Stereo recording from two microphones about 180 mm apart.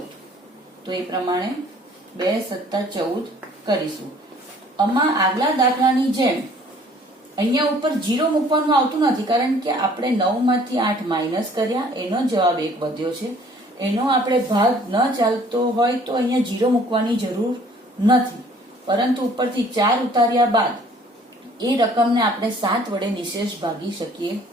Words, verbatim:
તો એ પ્રમાણે બે સત્તા ચૌદ કરીશું. આમાં આગલા દાખલાની જેમ અહીંયા ઉપર જીરો મૂકવાનું આવતું નથી, કારણ કે આપણે નવ માંથી આઠ માઇનસ કર્યા, એનો જવાબ એક વધ્યો છે. એનો આપણે ભાગ ન ચાલતો હોય તો અહીંયા જીરો મૂકવાની જરૂર નથી, પરંતુ ઉપરથી ચાર ઉતાર્યા બાદ એ રકમને આપણે સાત વડે નિશેષ ભાગી શકીએ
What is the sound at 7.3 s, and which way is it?
Speech, 25° right (ahead or behind).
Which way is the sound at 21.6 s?
25° right (ahead or behind).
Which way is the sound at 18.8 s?
25° right (ahead or behind).